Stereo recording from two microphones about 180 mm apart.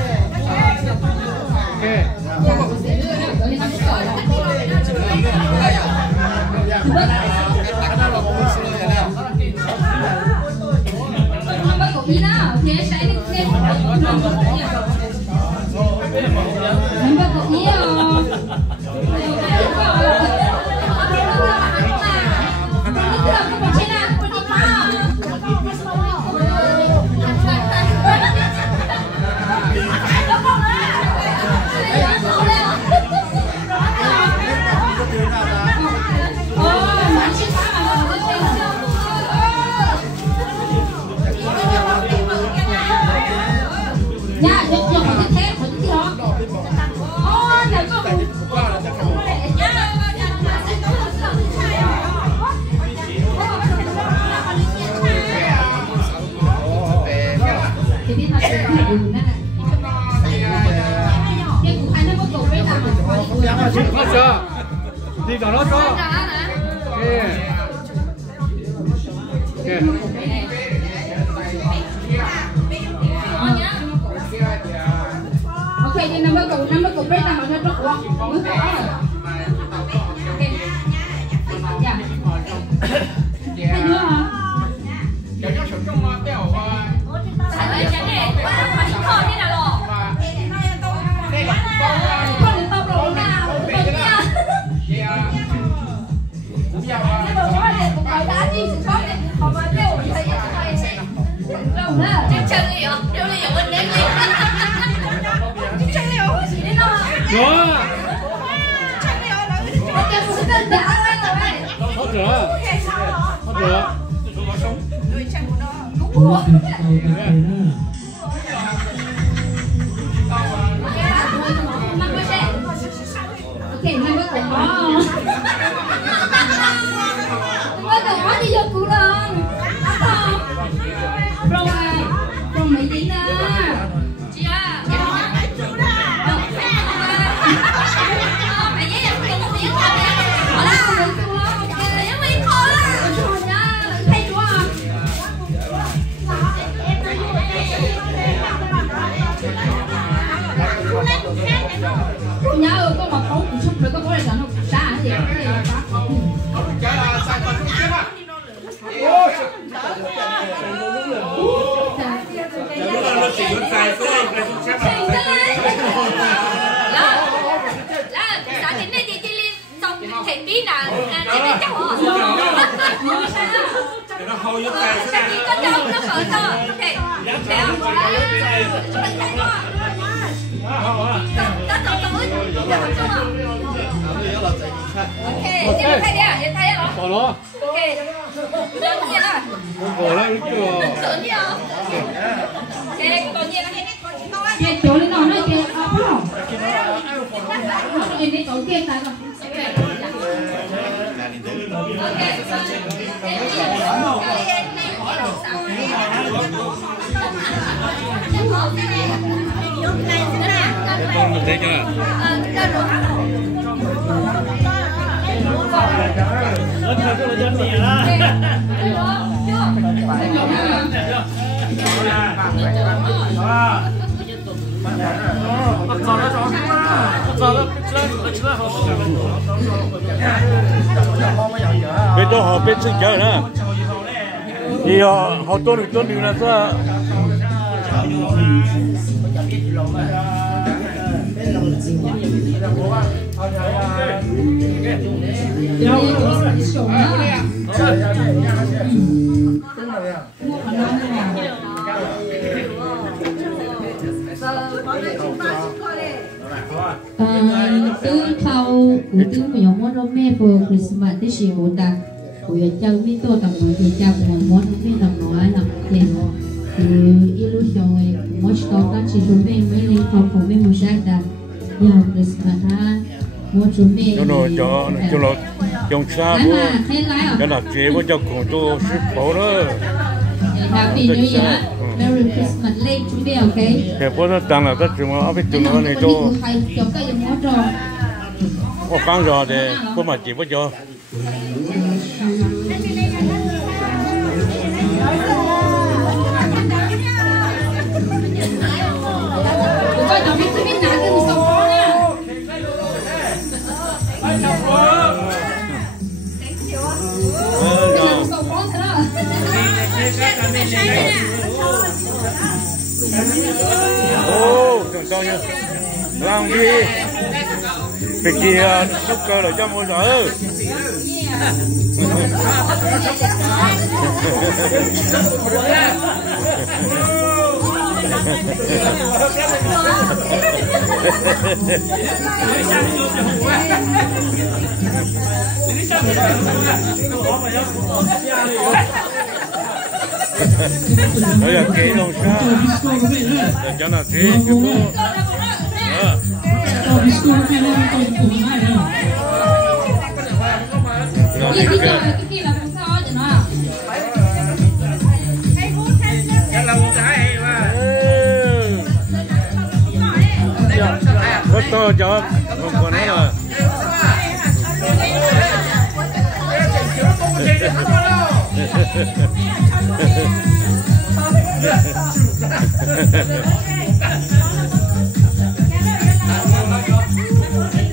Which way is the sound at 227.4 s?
30° right (ahead or behind).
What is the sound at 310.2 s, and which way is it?
Music, 75° right (ahead or behind).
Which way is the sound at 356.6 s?
60° left (ahead or behind).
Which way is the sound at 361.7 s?
20° right (ahead or behind).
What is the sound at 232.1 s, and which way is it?
Speech, 25° right (ahead or behind).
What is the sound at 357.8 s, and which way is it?
Music, 25° right (ahead or behind).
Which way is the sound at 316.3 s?
20° right (ahead or behind).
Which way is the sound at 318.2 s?
15° right (ahead or behind).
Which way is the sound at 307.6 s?
25° right (ahead or behind).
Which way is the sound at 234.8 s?
15° right (ahead or behind).